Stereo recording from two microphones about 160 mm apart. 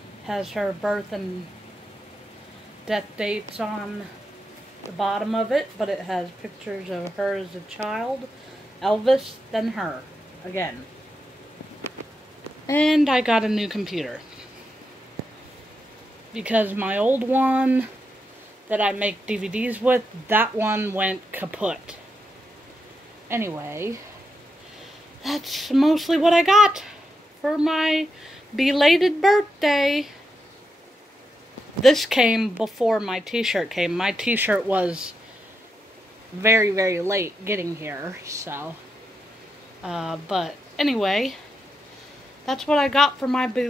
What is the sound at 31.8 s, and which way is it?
Speech, centre (ahead or behind).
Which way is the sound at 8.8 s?
Centre (ahead or behind).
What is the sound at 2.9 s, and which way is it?
Speech, 5° right (ahead or behind).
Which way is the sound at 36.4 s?
20° right (ahead or behind).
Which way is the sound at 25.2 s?
Centre (ahead or behind).